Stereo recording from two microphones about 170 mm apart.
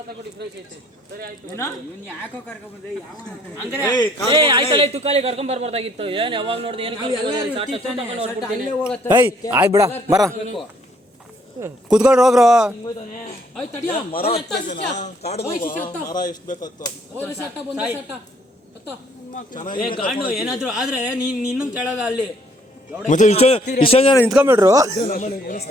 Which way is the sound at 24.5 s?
20° right (ahead or behind).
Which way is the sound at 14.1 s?
35° left (ahead or behind).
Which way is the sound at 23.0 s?
45° left (ahead or behind).